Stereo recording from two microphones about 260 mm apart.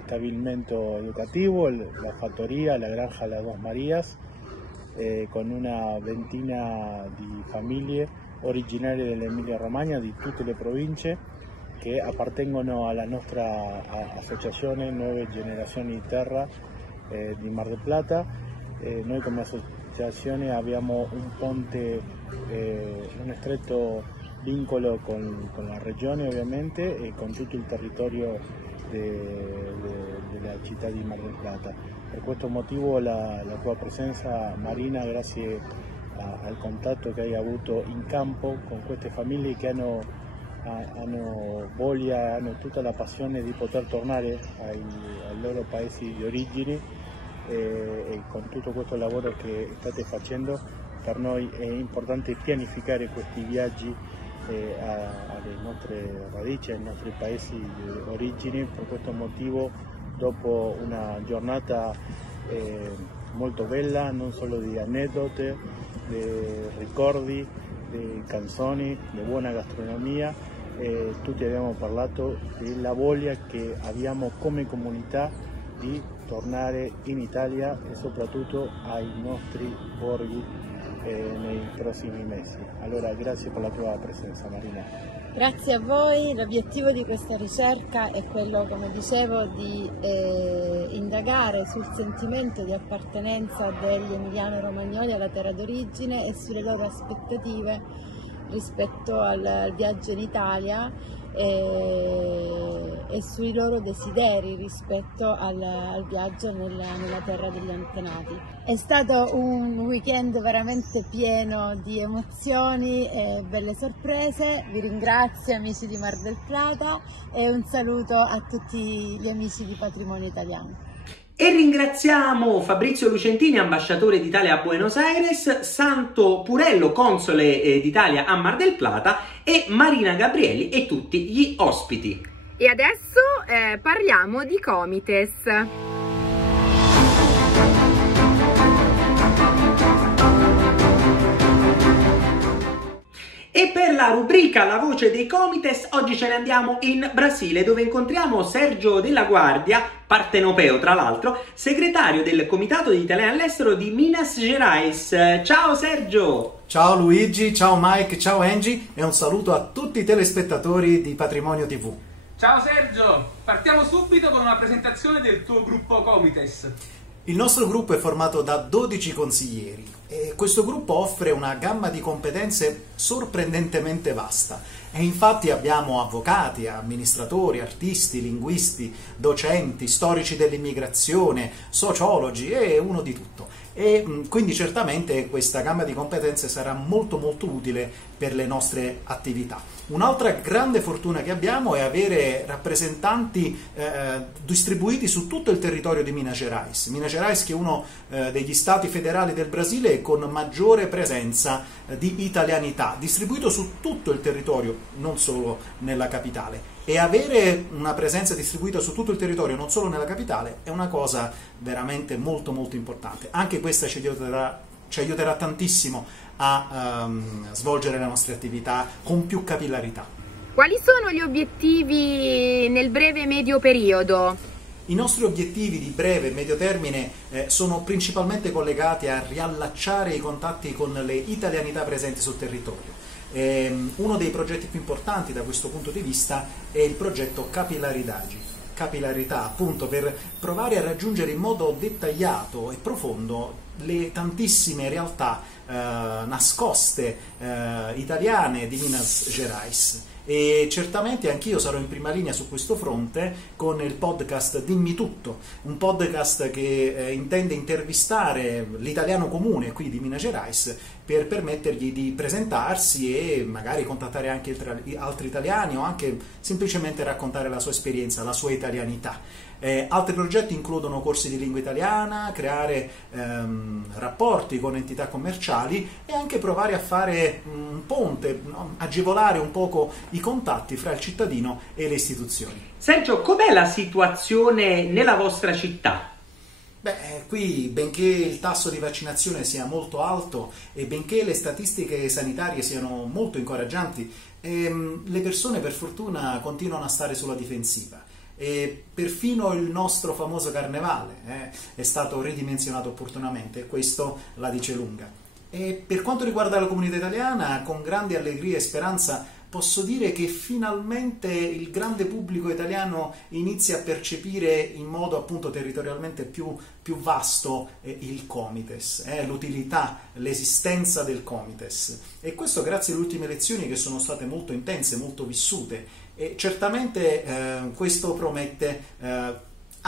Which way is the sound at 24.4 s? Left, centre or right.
Centre.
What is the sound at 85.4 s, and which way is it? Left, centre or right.
Speech, centre.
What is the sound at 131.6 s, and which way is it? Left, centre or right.
Speech, centre.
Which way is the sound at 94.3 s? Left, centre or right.
Centre.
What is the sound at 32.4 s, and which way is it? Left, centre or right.
Speech, centre.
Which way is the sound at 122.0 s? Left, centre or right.
Centre.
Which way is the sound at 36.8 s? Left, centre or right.
Centre.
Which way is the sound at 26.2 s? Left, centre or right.
Centre.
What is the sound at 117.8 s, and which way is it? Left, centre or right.
Speech, centre.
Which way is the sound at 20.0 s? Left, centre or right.
Centre.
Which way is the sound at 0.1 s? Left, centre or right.
Centre.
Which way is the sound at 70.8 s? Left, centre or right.
Centre.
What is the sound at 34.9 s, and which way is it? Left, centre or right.
Speech, centre.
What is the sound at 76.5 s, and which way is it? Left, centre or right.
Speech, centre.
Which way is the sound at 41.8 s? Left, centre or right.
Centre.